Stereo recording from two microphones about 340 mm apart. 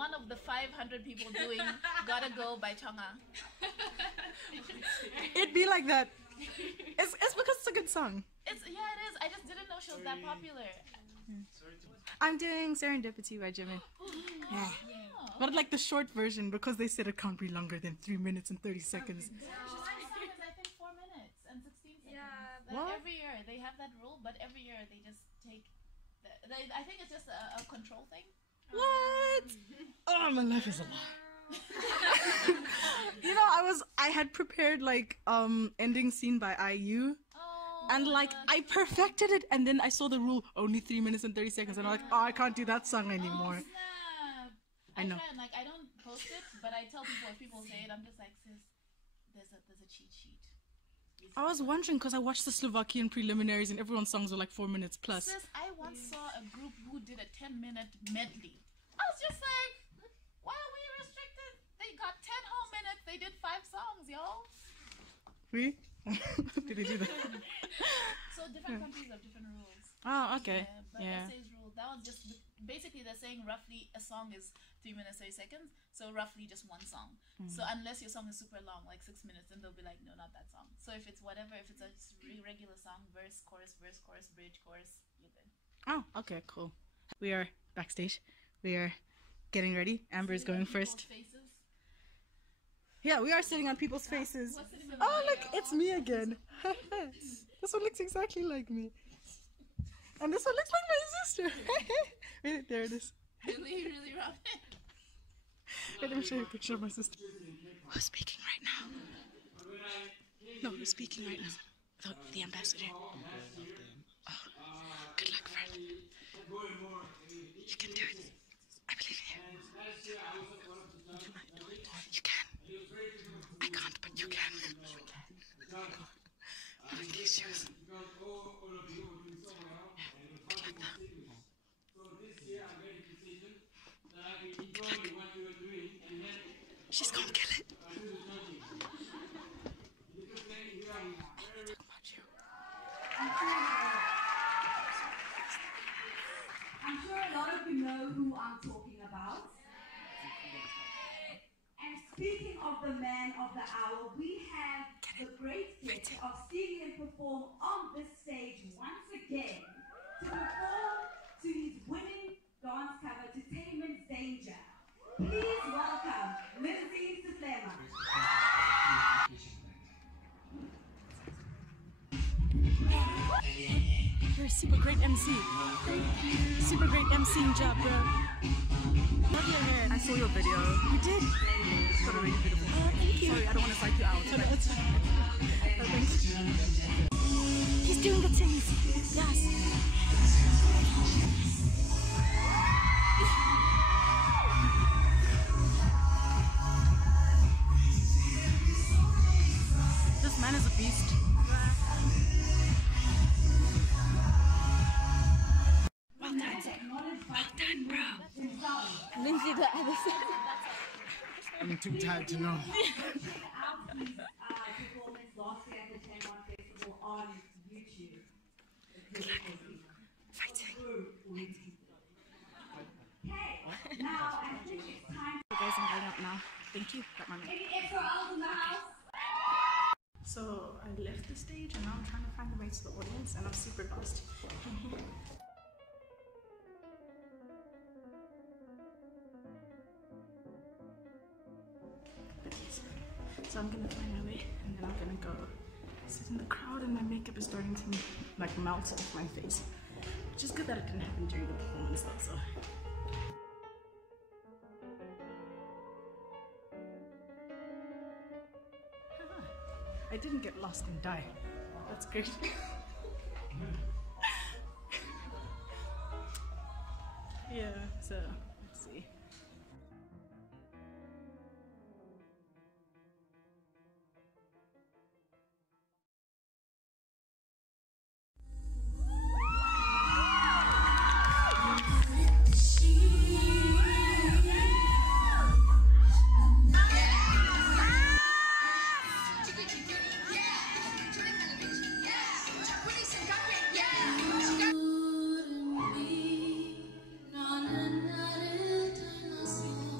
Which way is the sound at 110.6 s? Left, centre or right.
Centre.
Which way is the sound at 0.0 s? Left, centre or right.
Centre.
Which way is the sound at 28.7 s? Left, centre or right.
Centre.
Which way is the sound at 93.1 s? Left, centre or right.
Centre.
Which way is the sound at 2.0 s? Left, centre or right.
Centre.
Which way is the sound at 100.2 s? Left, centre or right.
Centre.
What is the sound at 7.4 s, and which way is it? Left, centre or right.
A woman's voice, centre.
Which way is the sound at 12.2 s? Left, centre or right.
Centre.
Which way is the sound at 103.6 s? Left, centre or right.
Right.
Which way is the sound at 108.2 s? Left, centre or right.
Centre.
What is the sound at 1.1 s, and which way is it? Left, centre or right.
Speech, centre.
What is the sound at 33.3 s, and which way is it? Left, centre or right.
A woman's voice, centre.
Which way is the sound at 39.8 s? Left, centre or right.
Centre.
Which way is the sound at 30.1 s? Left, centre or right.
Right.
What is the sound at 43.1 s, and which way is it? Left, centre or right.
A woman's voice, right.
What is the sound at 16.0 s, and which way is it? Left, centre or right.
Speech, centre.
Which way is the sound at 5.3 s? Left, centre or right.
Centre.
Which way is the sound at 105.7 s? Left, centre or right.
Centre.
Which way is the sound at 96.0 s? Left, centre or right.
Centre.